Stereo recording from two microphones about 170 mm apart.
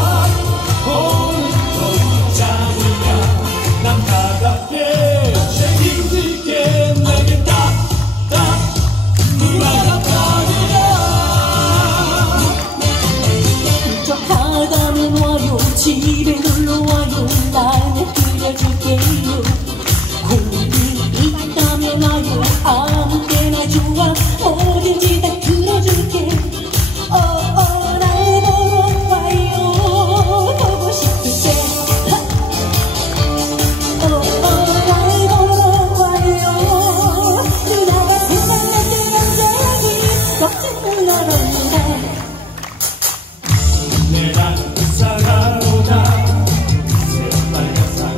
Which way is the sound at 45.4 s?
30° right (ahead or behind).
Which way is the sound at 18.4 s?
30° right (ahead or behind).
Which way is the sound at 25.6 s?
35° right (ahead or behind).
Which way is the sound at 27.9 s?
35° right (ahead or behind).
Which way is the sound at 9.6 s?
40° right (ahead or behind).